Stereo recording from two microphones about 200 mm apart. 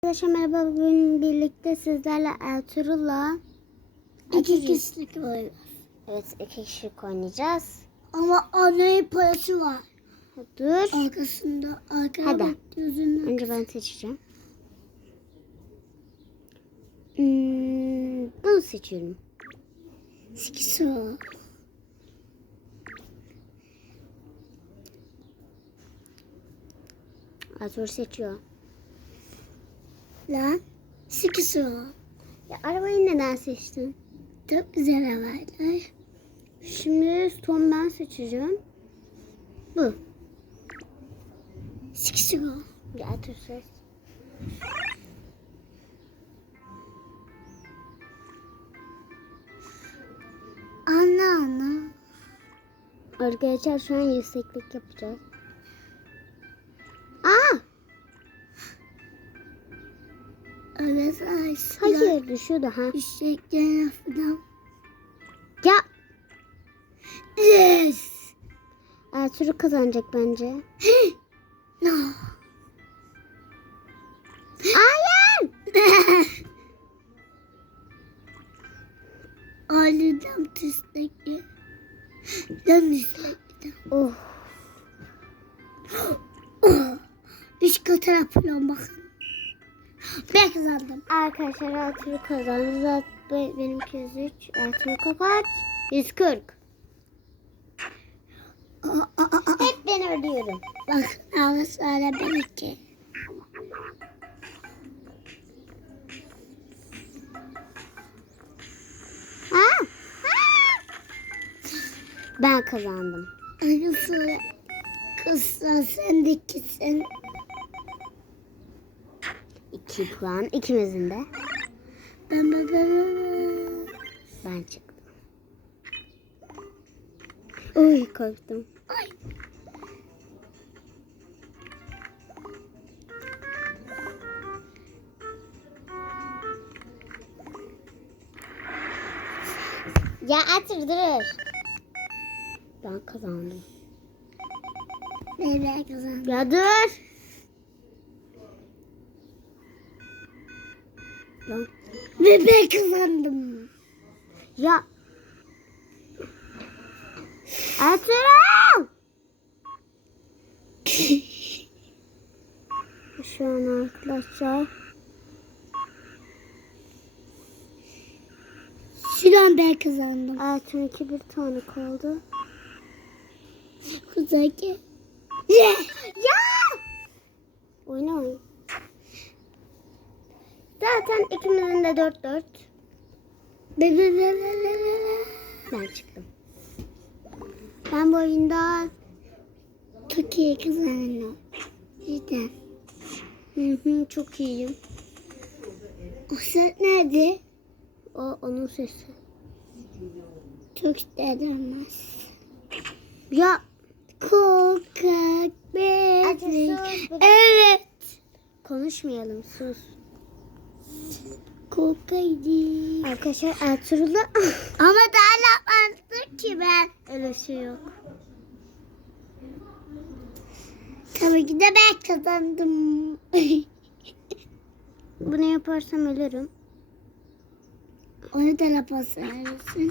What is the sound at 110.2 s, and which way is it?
Cat, 20° left (ahead or behind).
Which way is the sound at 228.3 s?
45° right (ahead or behind).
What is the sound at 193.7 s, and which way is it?
Child singing, 5° right (ahead or behind).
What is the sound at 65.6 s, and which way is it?
Music, 15° left (ahead or behind).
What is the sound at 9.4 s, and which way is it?
Speech, 40° right (ahead or behind).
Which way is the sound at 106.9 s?
10° right (ahead or behind).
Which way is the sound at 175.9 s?
Centre (ahead or behind).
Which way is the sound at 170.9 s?
10° left (ahead or behind).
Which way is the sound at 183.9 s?
45° right (ahead or behind).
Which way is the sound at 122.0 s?
60° right (ahead or behind).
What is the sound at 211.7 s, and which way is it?
Child singing, 30° right (ahead or behind).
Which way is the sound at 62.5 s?
15° left (ahead or behind).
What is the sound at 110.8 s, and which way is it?
Music, 10° right (ahead or behind).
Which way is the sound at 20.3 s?
40° right (ahead or behind).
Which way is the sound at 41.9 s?
50° right (ahead or behind).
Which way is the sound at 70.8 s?
55° right (ahead or behind).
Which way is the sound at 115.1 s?
50° right (ahead or behind).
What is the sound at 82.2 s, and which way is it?
Music, 55° right (ahead or behind).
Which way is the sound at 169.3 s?
35° right (ahead or behind).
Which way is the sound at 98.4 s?
60° right (ahead or behind).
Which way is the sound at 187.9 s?
5° right (ahead or behind).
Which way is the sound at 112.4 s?
15° left (ahead or behind).